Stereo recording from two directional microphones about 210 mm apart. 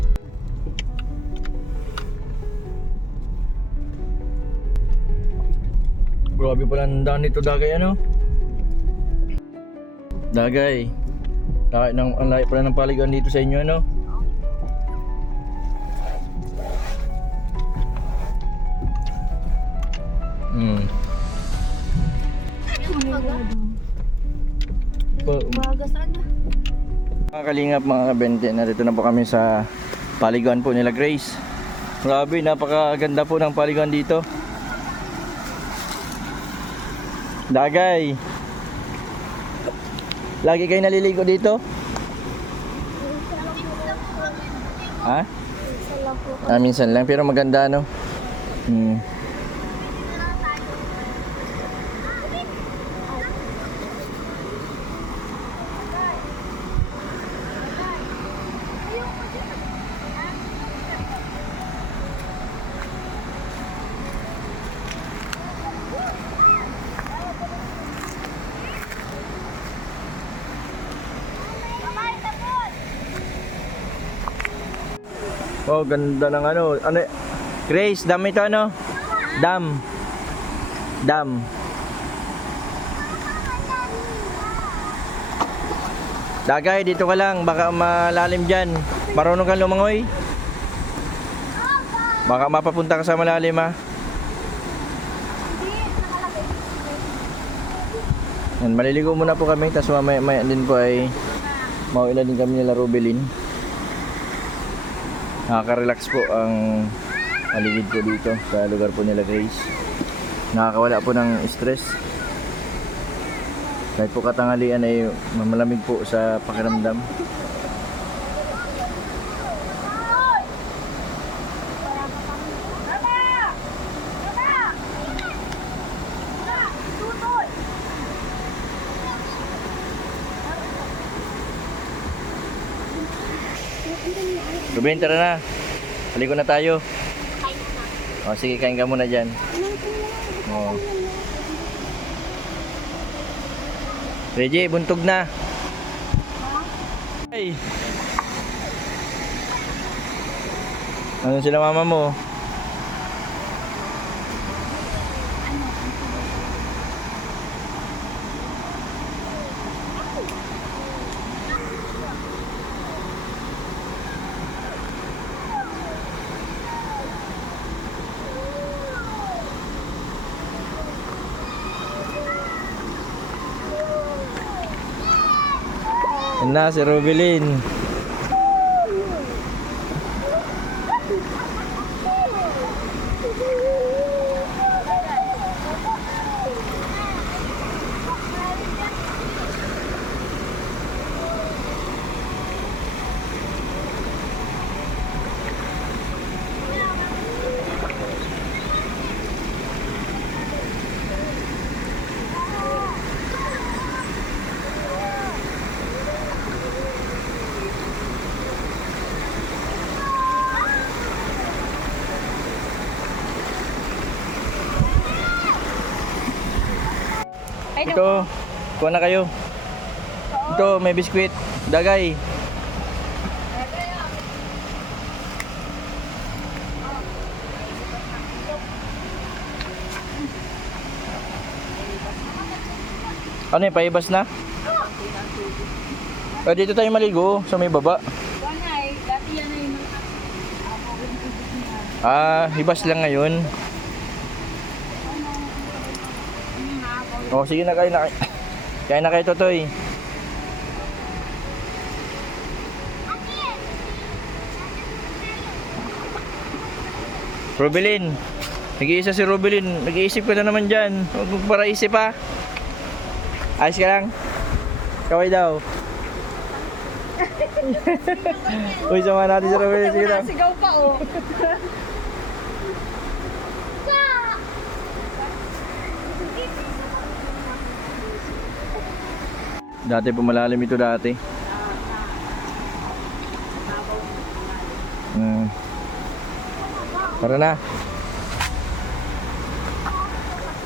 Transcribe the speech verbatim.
Grabe pala ang daan nito, Dagay, ano? Dagay, lahat ng, ang lahat pala ng paligan dito sa inyo, ano? Hmm. Baga sana. Mga kalingap, mga kabente, narito na po kami sa paligan po nila Grace. Grabe, napakaganda po ng paligan dito. Dagay, lagi kayo naliligo dito? Ha? Ah, minsan lang, pero maganda, no? Hmm. Oh, ganda ng ano, ano, Grace, dam ito, ano? Dam. Dam. Dagay, dito ka lang, baka malalim dyan. Marunong kang lumangoy? Baka mapapunta ka sa malalim, ha? Yan, maliligo muna po kami, tapos mamaya maya din po ay mauila din kami nila Rubelin. Nakaka-relax po ang paligid ko dito sa lugar po nila Grace. Nakakawala po ng stress. Kahit po katanghalian ay malamig po sa pakiramdam. Ruben, tara na. Haligo na tayo. Kain na. O, sige, kain ka muna dyan. O. Reggie, buntog na. Ay. Ano sila mama mo? Na si Rubelin. Ito, kuha na kayo. Ito, may biskwit. Dagay. Ano yung paibas na? Ah, dito tayo maligo sa may baba. Ah, hibas lang ngayon. Oh, sige na, kain na kayo. Kain na kayo, Totoy. Rubelin. Nag-iisa si Rubelin. Nag-iisip ka na naman dyan. Huwag para isip, ha. Ayos ka lang. Kaway daw. Uy, sama natin si Rubelin. Sige lang. Sigaw pa, oh. Dati po malalim ito dati. Hmm. Tara na.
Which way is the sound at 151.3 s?
20° left (ahead or behind).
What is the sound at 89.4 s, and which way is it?
A man's voice, centre (ahead or behind).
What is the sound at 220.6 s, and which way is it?
Speech, 5° right (ahead or behind).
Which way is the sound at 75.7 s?
10° left (ahead or behind).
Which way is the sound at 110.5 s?
15° right (ahead or behind).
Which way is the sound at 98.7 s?
10° right (ahead or behind).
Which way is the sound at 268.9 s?
10° right (ahead or behind).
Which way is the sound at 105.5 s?
Centre (ahead or behind).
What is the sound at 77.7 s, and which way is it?
Speech, 5° left (ahead or behind).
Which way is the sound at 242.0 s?
Centre (ahead or behind).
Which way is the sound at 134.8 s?
5° right (ahead or behind).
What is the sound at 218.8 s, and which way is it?
Speech, 5° right (ahead or behind).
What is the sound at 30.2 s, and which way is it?
Speech, centre (ahead or behind).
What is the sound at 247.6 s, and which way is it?
Speech, 10° right (ahead or behind).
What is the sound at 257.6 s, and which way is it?
Speech, 5° left (ahead or behind).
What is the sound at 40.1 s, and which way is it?
Speech, 10° right (ahead or behind).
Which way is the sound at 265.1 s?
10° right (ahead or behind).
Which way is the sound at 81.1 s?
10° left (ahead or behind).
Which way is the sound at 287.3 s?
15° right (ahead or behind).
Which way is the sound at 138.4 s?
10° right (ahead or behind).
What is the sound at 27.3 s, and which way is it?
A man's voice, 5° right (ahead or behind).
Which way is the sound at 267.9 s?
5° right (ahead or behind).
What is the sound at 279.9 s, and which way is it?
Speech, 5° left (ahead or behind).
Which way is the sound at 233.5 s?
5° left (ahead or behind).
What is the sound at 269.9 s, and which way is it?
Speech, 40° left (ahead or behind).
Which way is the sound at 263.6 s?
10° right (ahead or behind).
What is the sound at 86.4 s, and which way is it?
Speech, centre (ahead or behind).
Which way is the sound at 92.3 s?
Centre (ahead or behind).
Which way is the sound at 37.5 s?
10° right (ahead or behind).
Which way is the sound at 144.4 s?
Centre (ahead or behind).